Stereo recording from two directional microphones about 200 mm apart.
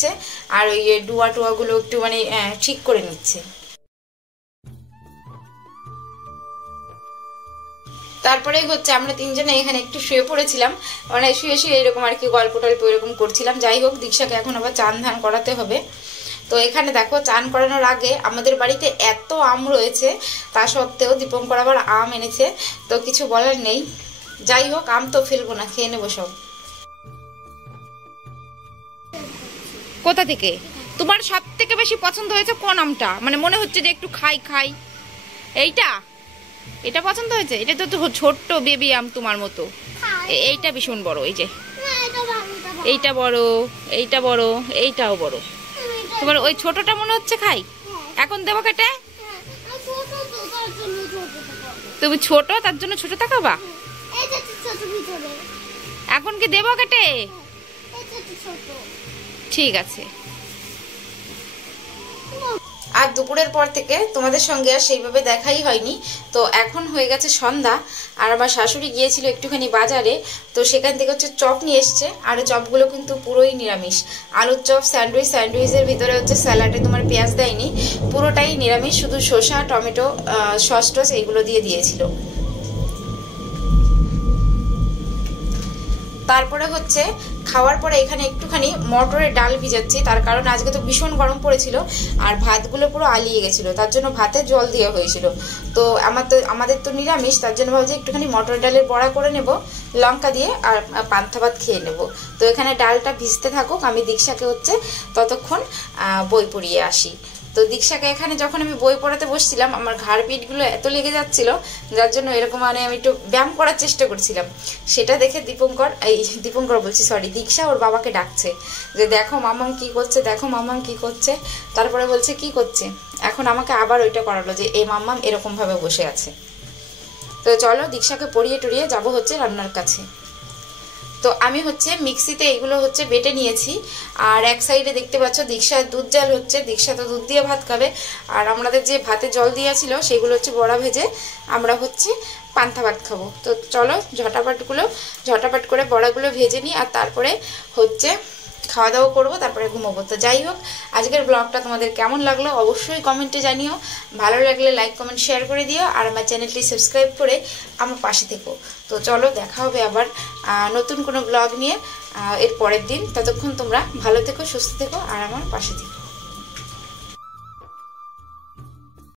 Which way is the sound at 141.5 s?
5° left (ahead or behind).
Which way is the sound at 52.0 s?
5° left (ahead or behind).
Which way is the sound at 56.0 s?
Centre (ahead or behind).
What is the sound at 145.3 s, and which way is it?
A woman's voice, centre (ahead or behind).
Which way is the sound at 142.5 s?
15° right (ahead or behind).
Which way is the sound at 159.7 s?
5° left (ahead or behind).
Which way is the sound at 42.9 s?
Centre (ahead or behind).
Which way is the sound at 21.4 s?
Centre (ahead or behind).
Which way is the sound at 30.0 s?
Centre (ahead or behind).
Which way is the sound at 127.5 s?
Centre (ahead or behind).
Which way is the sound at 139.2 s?
20° right (ahead or behind).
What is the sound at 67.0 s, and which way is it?
A woman's voice, centre (ahead or behind).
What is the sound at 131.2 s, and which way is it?
A woman's voice, centre (ahead or behind).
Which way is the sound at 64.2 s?
Centre (ahead or behind).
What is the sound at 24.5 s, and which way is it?
Speech, 5° left (ahead or behind).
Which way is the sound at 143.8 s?
Centre (ahead or behind).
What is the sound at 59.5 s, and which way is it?
Speech, centre (ahead or behind).